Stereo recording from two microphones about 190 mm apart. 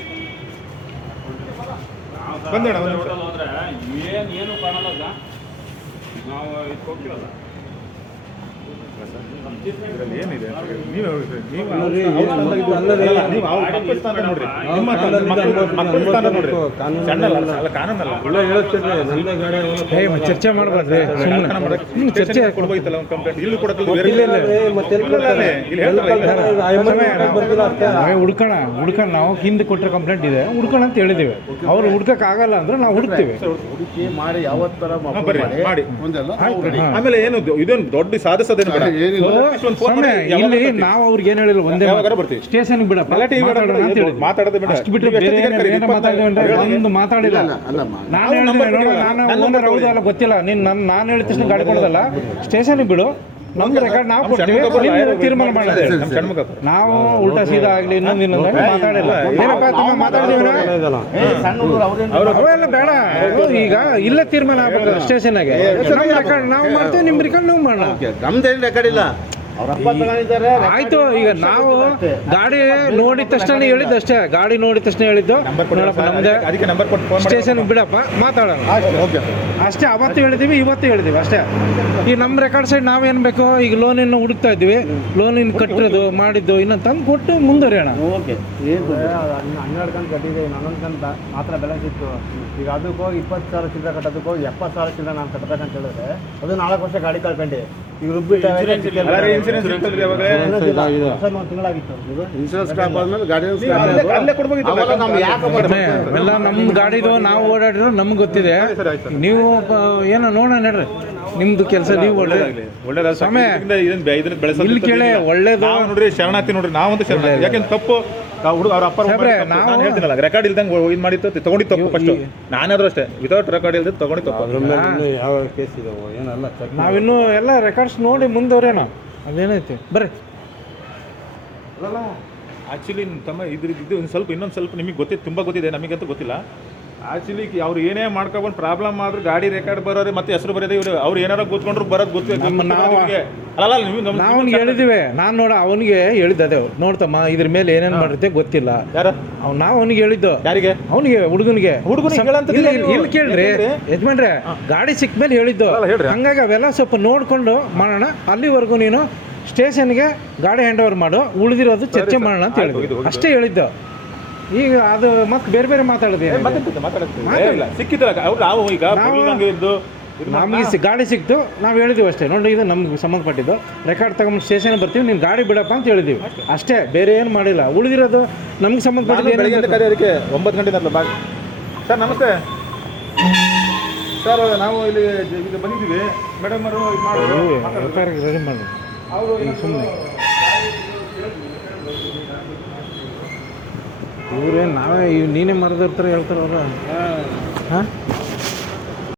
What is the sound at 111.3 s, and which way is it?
Speech, 60° left (ahead or behind).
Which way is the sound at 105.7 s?
60° left (ahead or behind).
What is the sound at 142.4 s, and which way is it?
Speech, 55° left (ahead or behind).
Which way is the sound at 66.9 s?
55° left (ahead or behind).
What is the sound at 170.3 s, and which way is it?
Speech, 50° left (ahead or behind).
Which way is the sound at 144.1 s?
50° left (ahead or behind).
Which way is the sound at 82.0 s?
60° left (ahead or behind).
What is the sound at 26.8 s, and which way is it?
A man's voice, 50° left (ahead or behind).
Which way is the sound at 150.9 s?
45° left (ahead or behind).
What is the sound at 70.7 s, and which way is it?
A man's voice, 55° left (ahead or behind).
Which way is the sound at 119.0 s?
55° left (ahead or behind).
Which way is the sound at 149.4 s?
50° left (ahead or behind).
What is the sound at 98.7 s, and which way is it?
A man's voice, 10° left (ahead or behind).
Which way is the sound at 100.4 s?
25° left (ahead or behind).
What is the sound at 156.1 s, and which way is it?
Speech, 50° left (ahead or behind).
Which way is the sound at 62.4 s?
55° left (ahead or behind).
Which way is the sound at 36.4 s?
50° left (ahead or behind).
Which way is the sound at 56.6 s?
50° left (ahead or behind).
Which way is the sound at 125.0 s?
20° left (ahead or behind).